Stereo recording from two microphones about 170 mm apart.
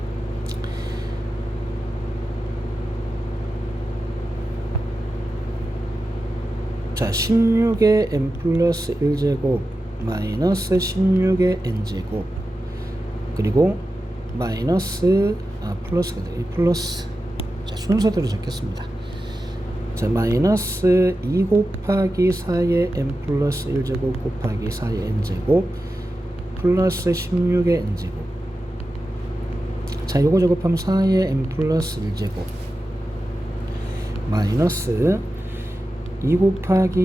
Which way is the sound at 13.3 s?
20° right (ahead or behind).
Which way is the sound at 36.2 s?
15° right (ahead or behind).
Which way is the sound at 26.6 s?
15° right (ahead or behind).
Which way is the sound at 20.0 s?
15° right (ahead or behind).